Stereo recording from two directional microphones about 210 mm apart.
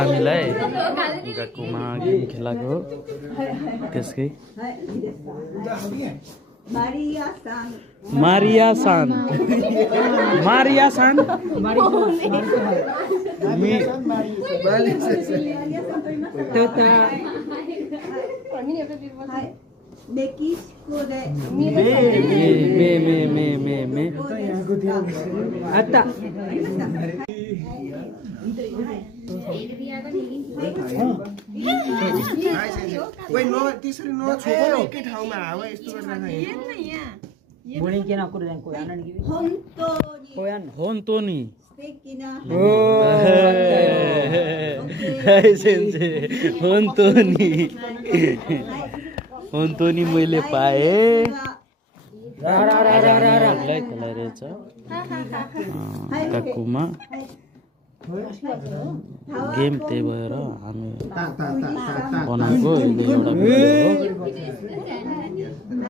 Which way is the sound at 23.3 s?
25° right (ahead or behind).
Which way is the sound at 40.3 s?
50° right (ahead or behind).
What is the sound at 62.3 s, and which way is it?
Speech, 20° right (ahead or behind).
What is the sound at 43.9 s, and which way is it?
A man's voice, 50° right (ahead or behind).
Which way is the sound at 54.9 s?
45° right (ahead or behind).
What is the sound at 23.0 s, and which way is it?
Mantra, 40° right (ahead or behind).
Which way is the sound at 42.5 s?
50° right (ahead or behind).